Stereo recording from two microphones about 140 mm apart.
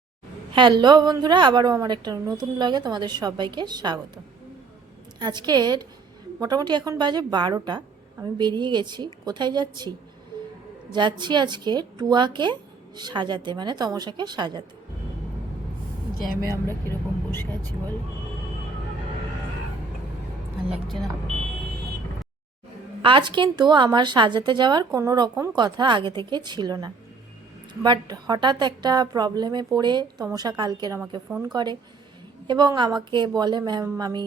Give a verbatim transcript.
Hello বন্ধুরা, আবারও আমার একটা নতুন ব্লগে তোমাদের সবাইকে স্বাগত। আজকের মোটামুটি এখন বাজে বারোটা, আমি বেরিয়ে গেছি। কোথায় যাচ্ছি? যাচ্ছি আজকে টুয়াকে সাজাতে, মানে তমসাকে সাজাতে। জ্যামে আমরা কীরকম বসে আছি বল, ভালো লাগছে না। আজ কিন্তু আমার সাজাতে যাওয়ার কোনো রকম কথা আগে থেকে ছিল না, বাট হঠাৎ একটা প্রবলেমে পড়ে তমসা কালকের আমাকে ফোন করে এবং আমাকে বলে, ম্যাম আমি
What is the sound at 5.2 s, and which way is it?
A woman's voice, 30° right (ahead or behind).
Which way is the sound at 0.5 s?
35° right (ahead or behind).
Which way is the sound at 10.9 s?
35° right (ahead or behind).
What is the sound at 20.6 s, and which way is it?
A woman's voice, 40° right (ahead or behind).